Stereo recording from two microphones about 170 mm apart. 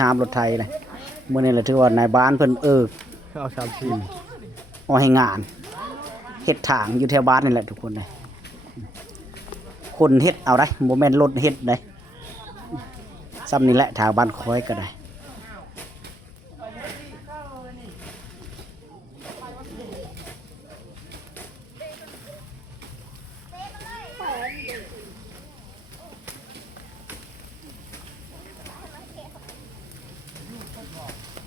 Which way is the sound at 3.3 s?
5° right (ahead or behind).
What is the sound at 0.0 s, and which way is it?
Speech, 20° right (ahead or behind).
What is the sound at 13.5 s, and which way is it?
Speech, 20° right (ahead or behind).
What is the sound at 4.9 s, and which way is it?
Speech, 20° right (ahead or behind).